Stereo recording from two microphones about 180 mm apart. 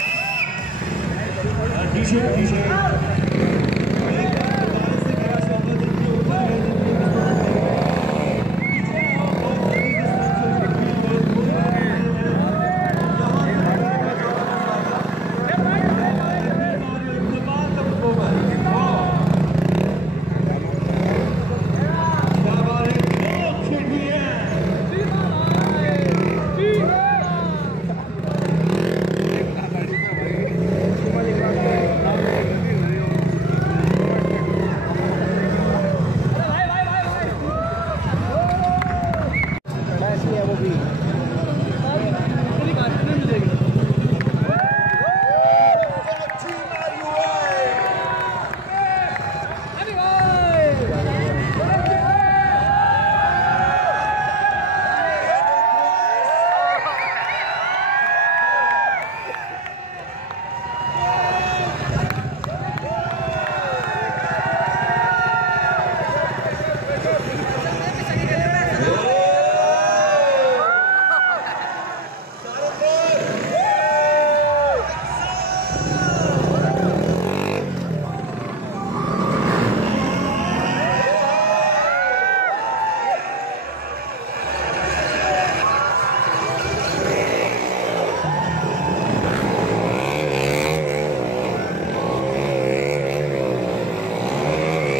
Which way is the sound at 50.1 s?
60° left (ahead or behind).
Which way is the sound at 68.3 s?
50° right (ahead or behind).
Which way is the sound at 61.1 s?
35° right (ahead or behind).